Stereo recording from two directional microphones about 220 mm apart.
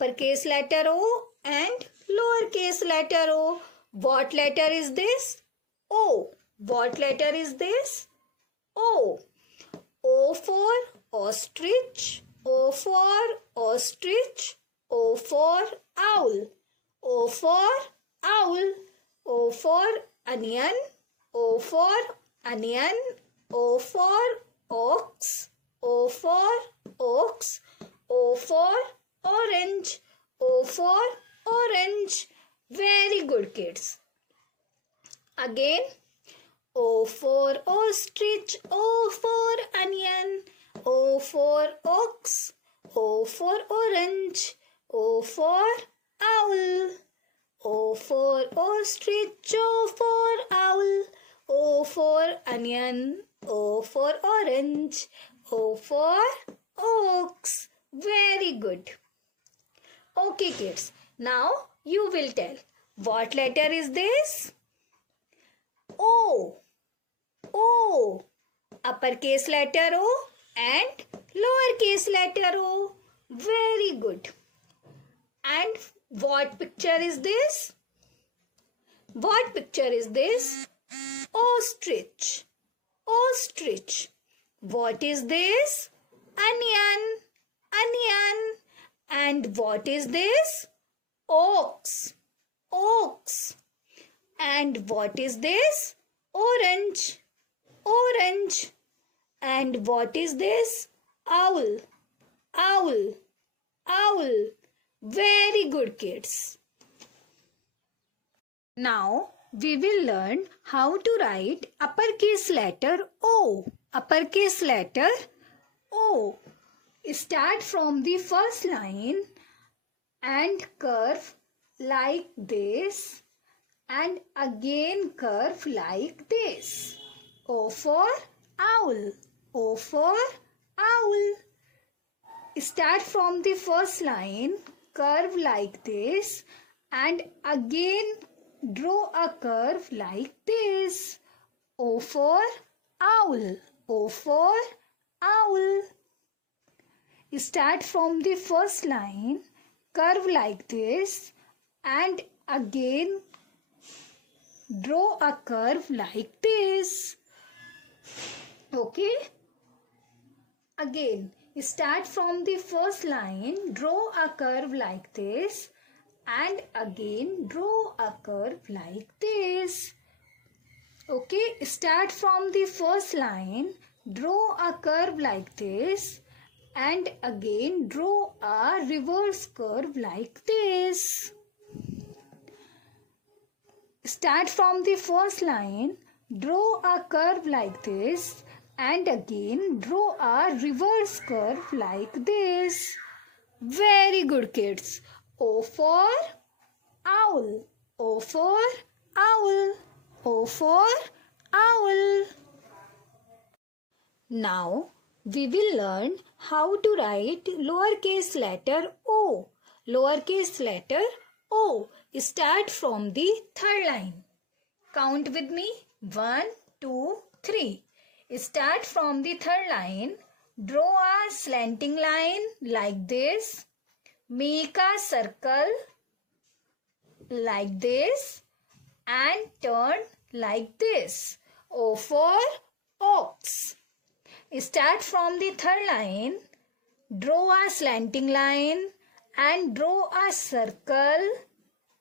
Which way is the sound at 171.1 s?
50° left (ahead or behind).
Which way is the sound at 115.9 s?
40° left (ahead or behind).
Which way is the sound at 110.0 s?
50° left (ahead or behind).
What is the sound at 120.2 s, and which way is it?
A child's voice, 45° left (ahead or behind).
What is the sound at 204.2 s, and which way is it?
A woman's voice, 20° left (ahead or behind).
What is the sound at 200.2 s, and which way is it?
Speech, 45° left (ahead or behind).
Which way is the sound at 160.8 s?
50° left (ahead or behind).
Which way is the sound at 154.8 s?
40° left (ahead or behind).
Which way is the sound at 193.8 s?
45° left (ahead or behind).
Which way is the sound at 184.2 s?
45° left (ahead or behind).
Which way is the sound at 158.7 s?
45° left (ahead or behind).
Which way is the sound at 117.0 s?
45° left (ahead or behind).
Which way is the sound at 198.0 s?
45° left (ahead or behind).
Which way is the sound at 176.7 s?
50° left (ahead or behind).